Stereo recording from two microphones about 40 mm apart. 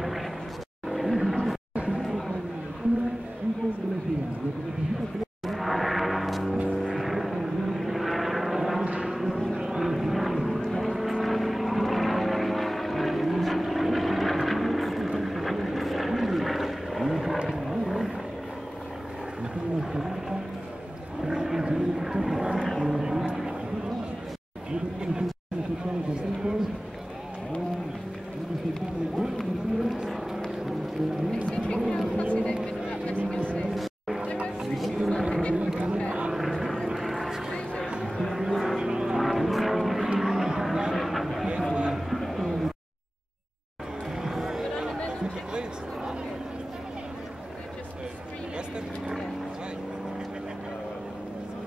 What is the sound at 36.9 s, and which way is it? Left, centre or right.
Vehicle, centre.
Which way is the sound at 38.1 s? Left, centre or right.
Centre.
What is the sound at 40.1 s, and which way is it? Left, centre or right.
Vehicle, centre.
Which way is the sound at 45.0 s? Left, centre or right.
Right.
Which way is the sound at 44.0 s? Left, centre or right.
Centre.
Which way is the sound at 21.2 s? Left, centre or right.
Centre.